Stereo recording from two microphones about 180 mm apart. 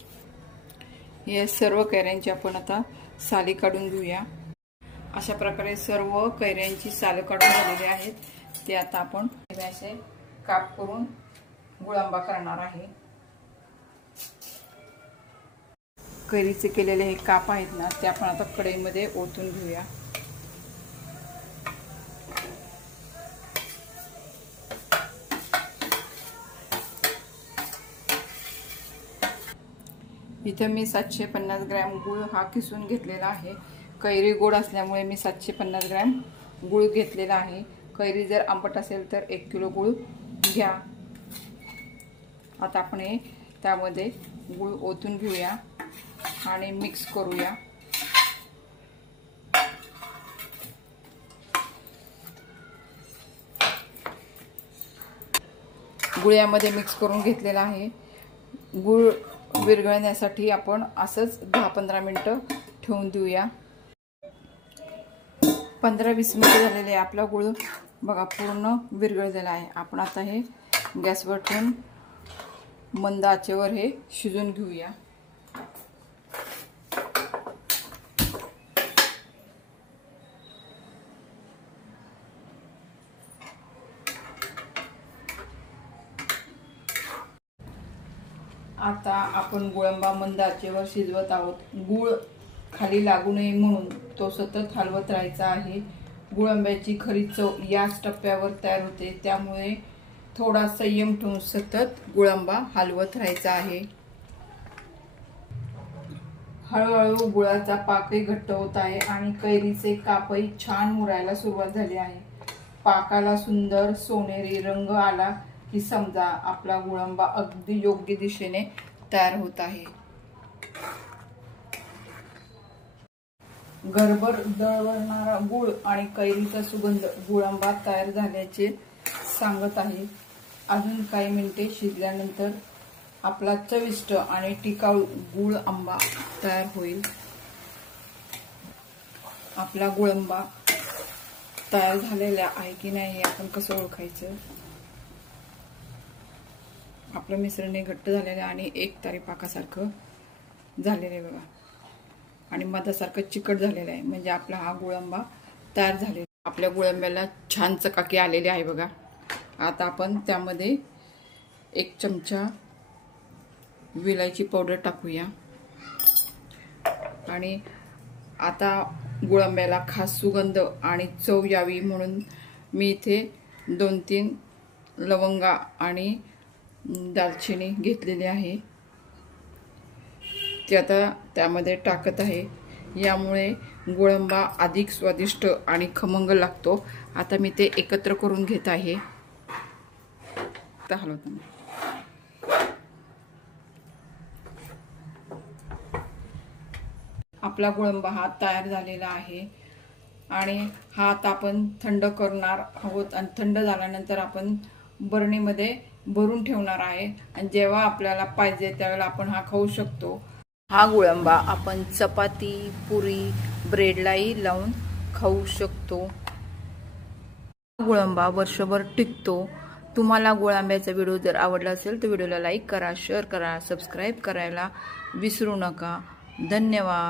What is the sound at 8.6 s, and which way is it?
A woman's voice, 50° left (ahead or behind).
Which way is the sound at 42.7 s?
60° left (ahead or behind).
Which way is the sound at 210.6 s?
10° left (ahead or behind).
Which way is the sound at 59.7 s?
45° left (ahead or behind).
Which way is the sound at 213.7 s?
Centre (ahead or behind).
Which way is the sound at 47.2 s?
55° left (ahead or behind).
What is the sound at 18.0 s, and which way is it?
Speech, 55° left (ahead or behind).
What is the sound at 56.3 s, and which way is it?
Speech, 45° left (ahead or behind).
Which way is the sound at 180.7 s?
40° left (ahead or behind).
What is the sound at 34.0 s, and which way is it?
A woman's voice, 45° left (ahead or behind).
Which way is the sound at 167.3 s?
45° left (ahead or behind).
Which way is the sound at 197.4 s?
35° left (ahead or behind).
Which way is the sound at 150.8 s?
45° left (ahead or behind).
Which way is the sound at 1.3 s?
45° left (ahead or behind).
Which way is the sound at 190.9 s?
55° left (ahead or behind).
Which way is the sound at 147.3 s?
40° left (ahead or behind).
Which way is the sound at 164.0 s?
30° left (ahead or behind).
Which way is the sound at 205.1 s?
35° left (ahead or behind).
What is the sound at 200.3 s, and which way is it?
Speech, 35° left (ahead or behind).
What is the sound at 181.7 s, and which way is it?
Speech, 35° left (ahead or behind).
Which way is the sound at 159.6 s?
30° left (ahead or behind).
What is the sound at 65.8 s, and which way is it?
Dishes, 45° left (ahead or behind).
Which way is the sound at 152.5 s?
40° left (ahead or behind).